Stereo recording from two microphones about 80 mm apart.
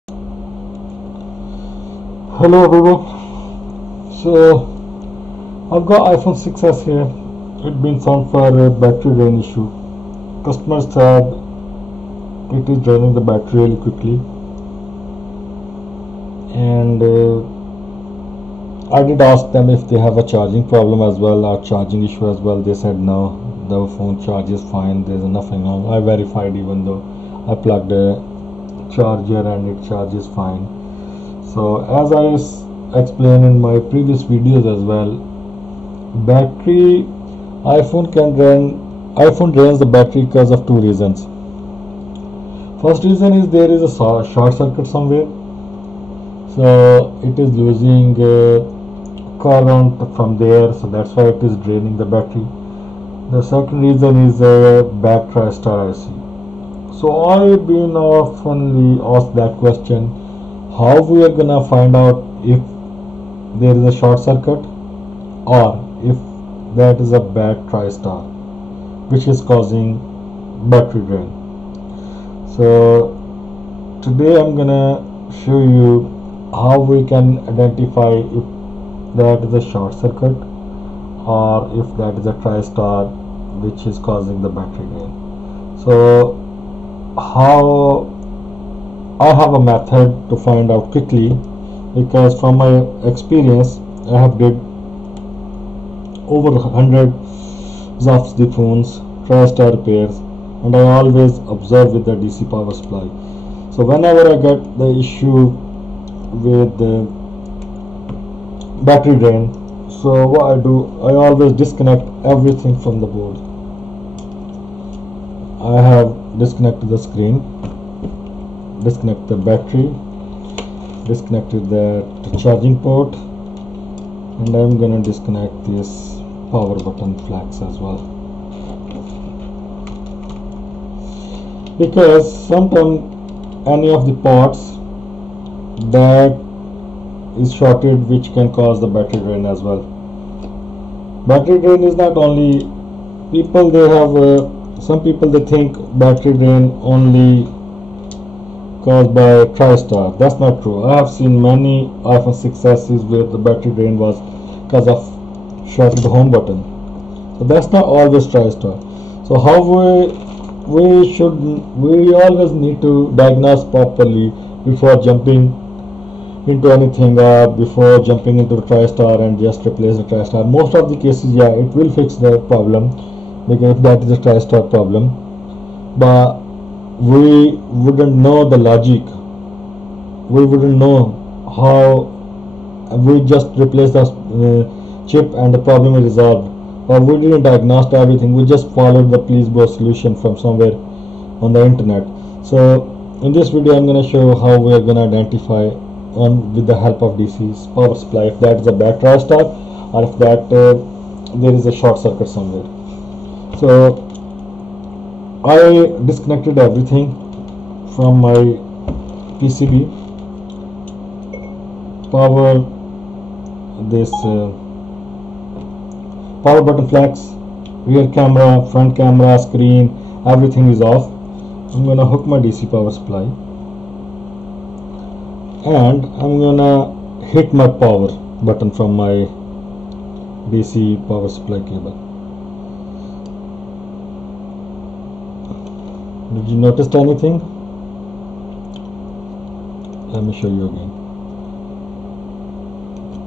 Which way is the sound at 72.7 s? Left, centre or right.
Left.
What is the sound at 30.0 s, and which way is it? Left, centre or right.
A man's voice, left.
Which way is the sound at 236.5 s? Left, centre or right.
Left.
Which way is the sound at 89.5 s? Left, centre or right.
Centre.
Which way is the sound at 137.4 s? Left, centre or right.
Left.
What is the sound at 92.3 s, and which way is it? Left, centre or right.
A man's voice, left.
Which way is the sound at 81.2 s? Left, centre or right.
Left.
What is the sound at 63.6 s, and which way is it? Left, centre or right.
A man's voice, left.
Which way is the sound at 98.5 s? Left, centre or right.
Left.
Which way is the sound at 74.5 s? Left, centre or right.
Left.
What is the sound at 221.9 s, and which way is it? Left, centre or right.
A man's voice, left.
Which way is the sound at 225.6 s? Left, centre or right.
Left.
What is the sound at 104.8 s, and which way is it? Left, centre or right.
A man's voice, left.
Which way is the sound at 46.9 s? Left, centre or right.
Left.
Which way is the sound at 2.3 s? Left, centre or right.
Left.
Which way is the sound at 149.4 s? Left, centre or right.
Left.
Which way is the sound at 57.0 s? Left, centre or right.
Left.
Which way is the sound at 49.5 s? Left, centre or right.
Centre.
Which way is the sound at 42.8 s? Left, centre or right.
Left.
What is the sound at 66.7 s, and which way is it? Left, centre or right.
Speech, left.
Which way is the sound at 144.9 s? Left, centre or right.
Left.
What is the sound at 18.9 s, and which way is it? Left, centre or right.
A man's voice, left.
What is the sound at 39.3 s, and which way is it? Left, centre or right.
A man's voice, left.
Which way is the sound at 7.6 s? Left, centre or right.
Left.